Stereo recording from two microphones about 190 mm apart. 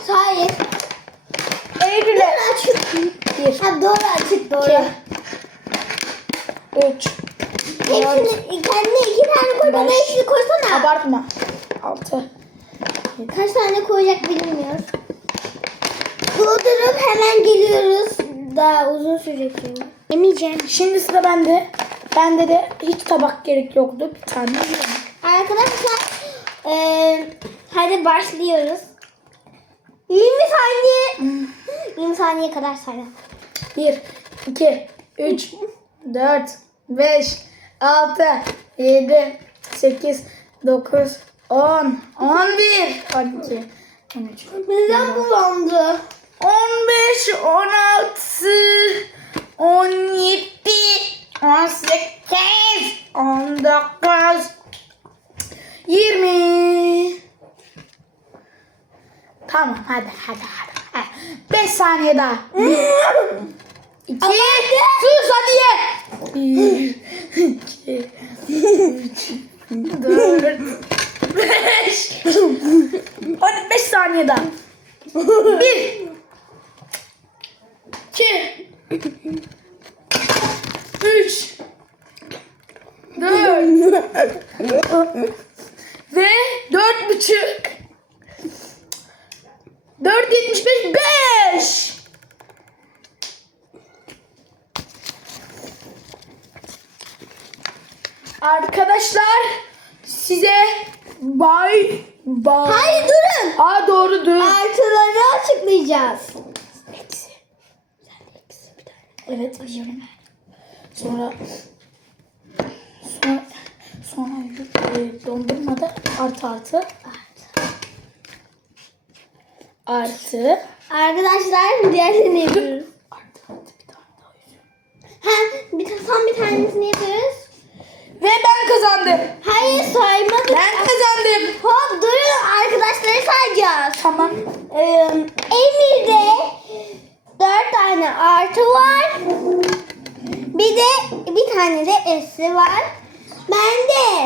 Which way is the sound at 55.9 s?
15° right (ahead or behind).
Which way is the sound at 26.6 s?
15° left (ahead or behind).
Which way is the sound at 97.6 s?
50° left (ahead or behind).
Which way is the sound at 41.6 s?
10° right (ahead or behind).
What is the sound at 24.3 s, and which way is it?
Speech, 35° right (ahead or behind).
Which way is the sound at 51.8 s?
10° right (ahead or behind).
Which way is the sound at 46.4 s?
10° right (ahead or behind).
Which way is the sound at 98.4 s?
20° right (ahead or behind).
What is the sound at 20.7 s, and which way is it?
A woman's voice, 10° right (ahead or behind).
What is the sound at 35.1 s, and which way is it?
A woman's voice, 15° right (ahead or behind).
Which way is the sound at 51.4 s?
15° right (ahead or behind).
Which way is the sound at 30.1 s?
10° left (ahead or behind).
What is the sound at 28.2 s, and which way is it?
A woman's voice, 10° right (ahead or behind).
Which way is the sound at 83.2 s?
20° right (ahead or behind).